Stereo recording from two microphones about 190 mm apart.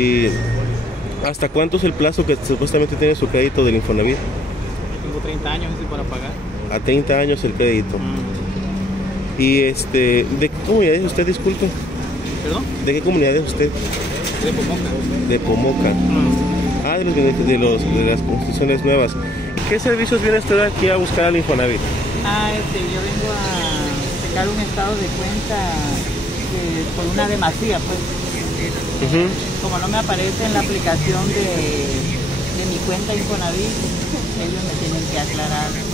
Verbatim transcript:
¿Y hasta cuánto es el plazo que supuestamente tiene su crédito del Infonavit? Tengo treinta años para pagar. A treinta años el crédito. Mm. ¿Y este, de qué comunidad es usted, disculpe? ¿Perdón? ¿De qué comunidad es usted? De Pomoca. De Pomoca. Mm. Ah, de, los, de, los, de las construcciones nuevas. ¿Qué servicios viene usted aquí a buscar al Infonavit? Ah, este, yo vengo a sacar un estado de cuenta eh, por una demasía, pues. Uh-huh. Como no me aparece en la aplicación de, de mi cuenta Infonavit, ellos me tienen que aclarar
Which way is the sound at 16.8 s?
55° left (ahead or behind).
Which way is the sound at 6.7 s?
50° left (ahead or behind).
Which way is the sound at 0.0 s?
55° left (ahead or behind).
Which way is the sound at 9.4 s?
55° left (ahead or behind).